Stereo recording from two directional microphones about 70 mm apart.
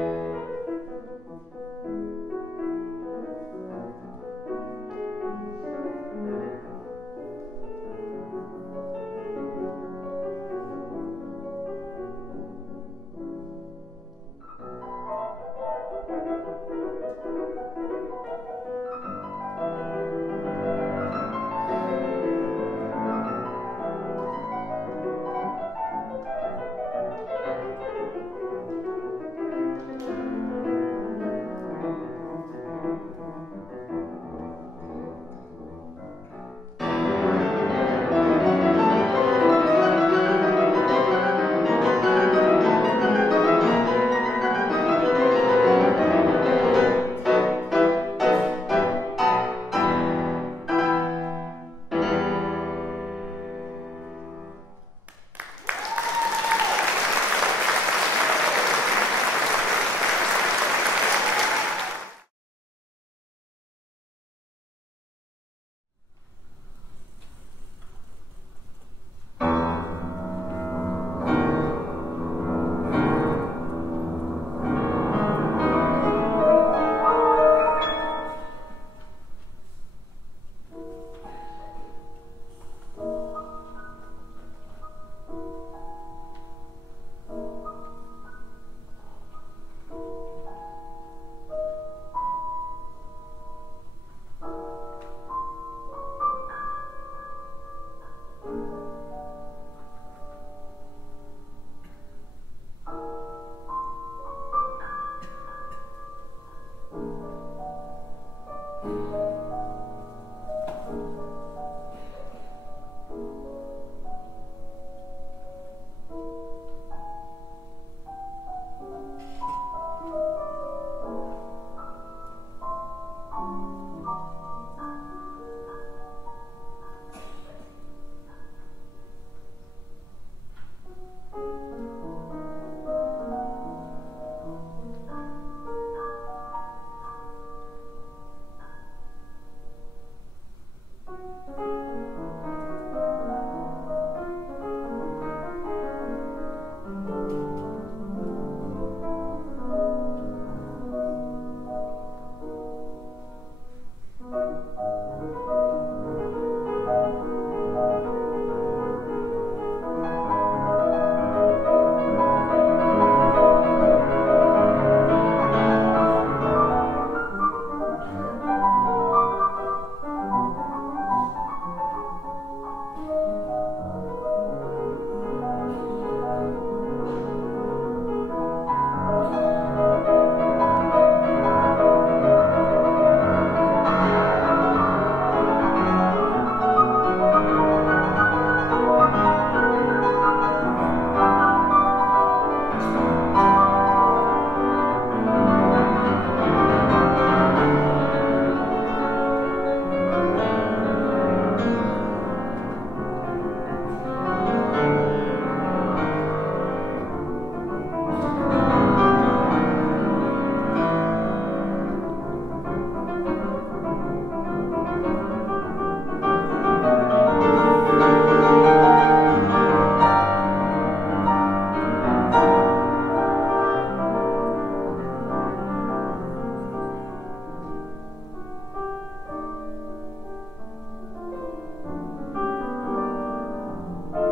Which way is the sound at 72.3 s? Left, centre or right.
Centre.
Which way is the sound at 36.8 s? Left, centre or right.
Centre.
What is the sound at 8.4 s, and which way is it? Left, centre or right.
Music, centre.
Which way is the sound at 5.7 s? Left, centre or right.
Centre.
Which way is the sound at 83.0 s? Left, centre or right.
Centre.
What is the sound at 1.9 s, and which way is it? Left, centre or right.
Music, centre.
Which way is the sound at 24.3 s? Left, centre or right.
Centre.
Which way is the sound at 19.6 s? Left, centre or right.
Centre.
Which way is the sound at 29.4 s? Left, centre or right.
Centre.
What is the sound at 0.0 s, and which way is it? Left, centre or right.
Music, centre.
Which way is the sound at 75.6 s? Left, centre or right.
Right.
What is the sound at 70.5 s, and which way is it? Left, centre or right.
Music, left.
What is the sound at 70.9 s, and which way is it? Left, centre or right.
Music, centre.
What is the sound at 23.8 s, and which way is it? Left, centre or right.
Music, centre.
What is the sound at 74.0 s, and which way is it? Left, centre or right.
Gong, centre.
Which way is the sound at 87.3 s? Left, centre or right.
Centre.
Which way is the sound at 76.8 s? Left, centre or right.
Right.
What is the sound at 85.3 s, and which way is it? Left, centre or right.
Music, centre.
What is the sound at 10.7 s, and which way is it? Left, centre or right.
Music, centre.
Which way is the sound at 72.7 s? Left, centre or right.
Left.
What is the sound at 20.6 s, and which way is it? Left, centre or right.
Music, centre.